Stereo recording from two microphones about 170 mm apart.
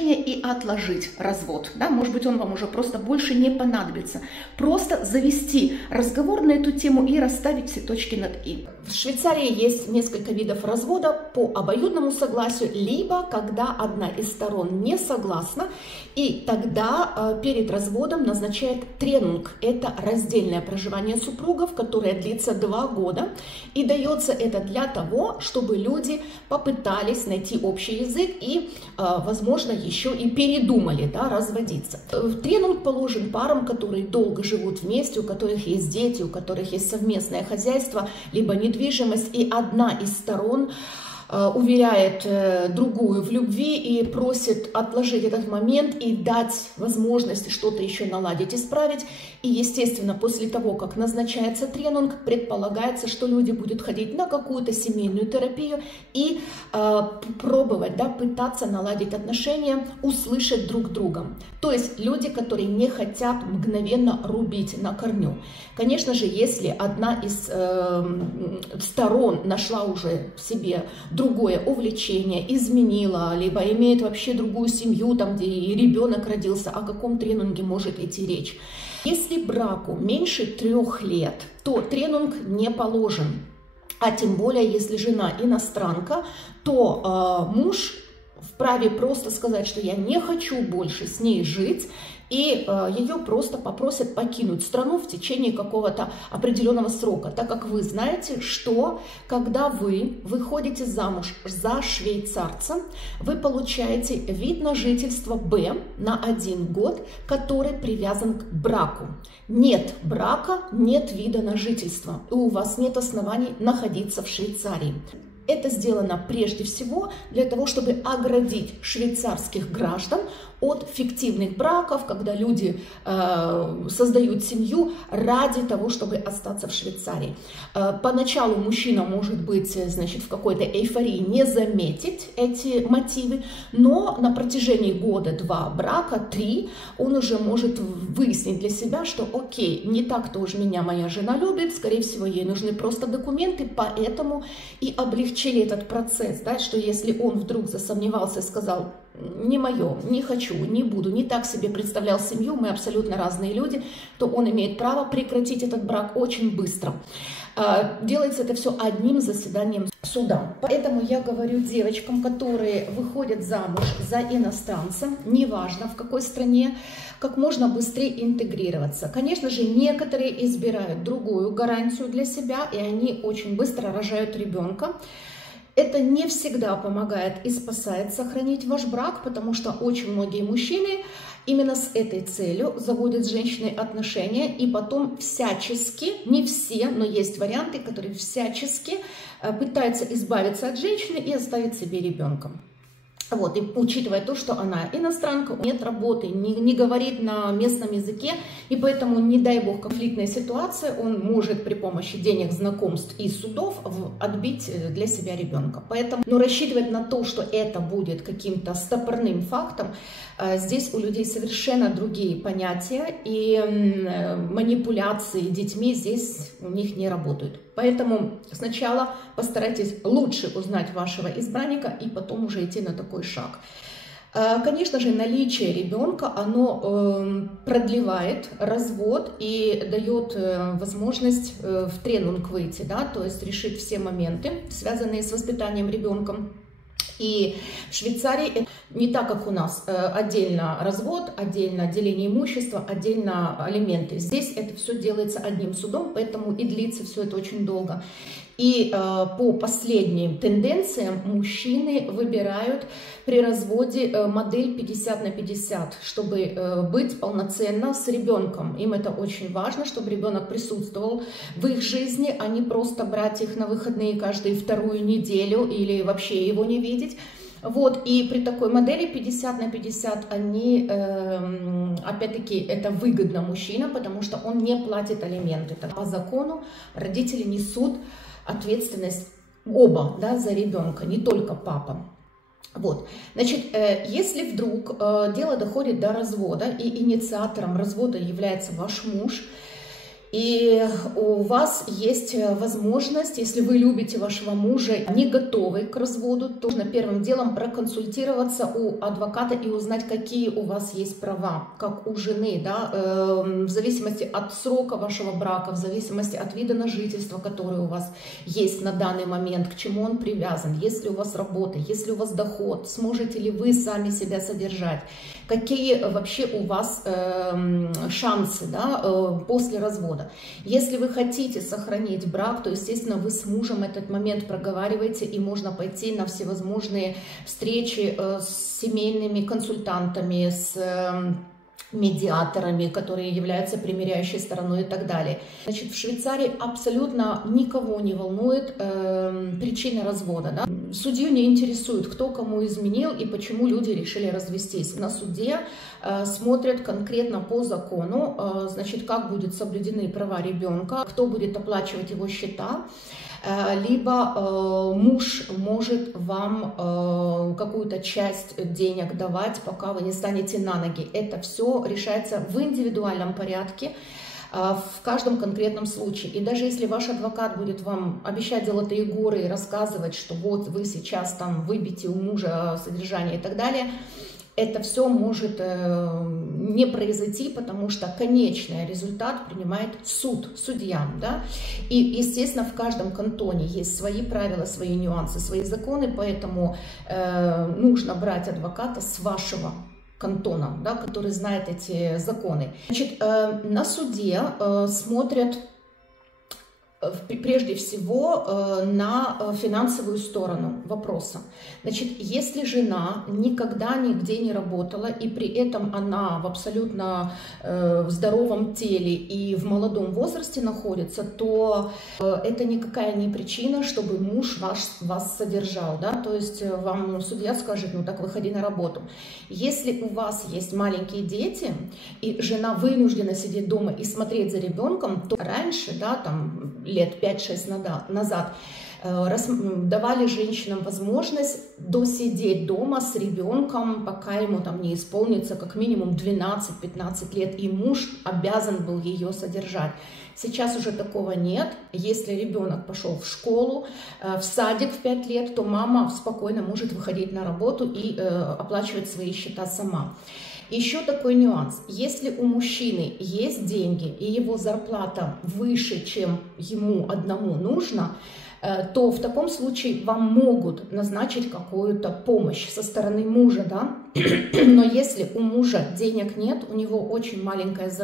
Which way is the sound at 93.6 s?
5° right (ahead or behind).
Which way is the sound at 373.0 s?
Centre (ahead or behind).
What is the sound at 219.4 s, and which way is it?
Speech, centre (ahead or behind).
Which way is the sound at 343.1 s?
35° left (ahead or behind).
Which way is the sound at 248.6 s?
Centre (ahead or behind).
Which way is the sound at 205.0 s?
Centre (ahead or behind).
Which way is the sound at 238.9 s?
5° right (ahead or behind).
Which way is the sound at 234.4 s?
Centre (ahead or behind).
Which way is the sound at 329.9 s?
Centre (ahead or behind).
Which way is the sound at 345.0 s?
Centre (ahead or behind).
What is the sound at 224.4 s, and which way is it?
Speech, centre (ahead or behind).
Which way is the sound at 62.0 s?
5° right (ahead or behind).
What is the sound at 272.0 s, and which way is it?
A woman's voice, centre (ahead or behind).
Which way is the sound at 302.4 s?
Centre (ahead or behind).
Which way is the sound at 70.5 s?
5° right (ahead or behind).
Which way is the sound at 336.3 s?
Centre (ahead or behind).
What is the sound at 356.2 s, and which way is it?
Speech, centre (ahead or behind).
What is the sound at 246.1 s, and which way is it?
A woman's voice, 5° right (ahead or behind).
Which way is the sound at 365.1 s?
Centre (ahead or behind).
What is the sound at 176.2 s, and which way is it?
A woman's voice, centre (ahead or behind).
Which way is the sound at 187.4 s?
Centre (ahead or behind).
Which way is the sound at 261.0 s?
Centre (ahead or behind).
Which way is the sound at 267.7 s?
Centre (ahead or behind).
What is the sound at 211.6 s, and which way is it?
Speech, centre (ahead or behind).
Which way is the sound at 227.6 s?
Centre (ahead or behind).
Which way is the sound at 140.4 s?
Centre (ahead or behind).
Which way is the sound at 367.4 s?
Centre (ahead or behind).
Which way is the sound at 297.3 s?
Centre (ahead or behind).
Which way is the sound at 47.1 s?
5° right (ahead or behind).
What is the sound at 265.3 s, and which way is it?
A woman's voice, 5° right (ahead or behind).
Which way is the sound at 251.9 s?
5° right (ahead or behind).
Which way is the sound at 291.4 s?
Centre (ahead or behind).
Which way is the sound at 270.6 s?
5° right (ahead or behind).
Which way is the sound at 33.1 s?
5° right (ahead or behind).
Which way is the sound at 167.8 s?
Centre (ahead or behind).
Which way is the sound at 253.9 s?
5° right (ahead or behind).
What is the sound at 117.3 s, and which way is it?
Speech, centre (ahead or behind).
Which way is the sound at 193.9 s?
5° right (ahead or behind).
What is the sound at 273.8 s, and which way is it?
A woman's voice, 5° left (ahead or behind).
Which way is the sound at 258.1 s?
Centre (ahead or behind).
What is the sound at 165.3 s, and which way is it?
A woman's voice, 5° right (ahead or behind).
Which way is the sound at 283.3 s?
Centre (ahead or behind).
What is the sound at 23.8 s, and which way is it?
Speech, 5° right (ahead or behind).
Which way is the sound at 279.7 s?
5° right (ahead or behind).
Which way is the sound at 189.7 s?
Centre (ahead or behind).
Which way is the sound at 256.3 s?
5° right (ahead or behind).